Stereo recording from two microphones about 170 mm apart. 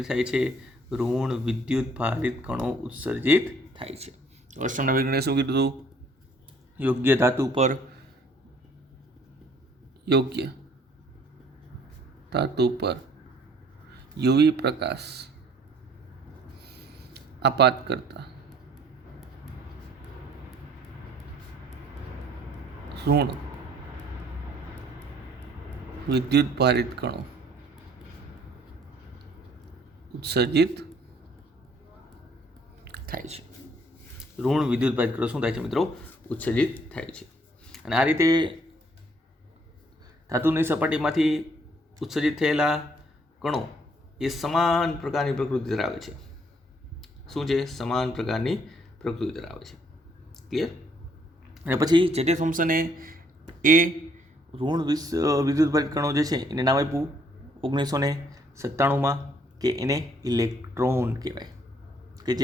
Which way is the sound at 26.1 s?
75° right (ahead or behind).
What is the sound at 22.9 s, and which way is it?
Speech, 70° right (ahead or behind).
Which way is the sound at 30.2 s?
75° right (ahead or behind).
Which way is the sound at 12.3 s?
75° right (ahead or behind).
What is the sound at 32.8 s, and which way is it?
Chewing, 70° right (ahead or behind).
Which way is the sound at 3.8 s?
35° right (ahead or behind).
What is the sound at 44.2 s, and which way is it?
A man's voice, centre (ahead or behind).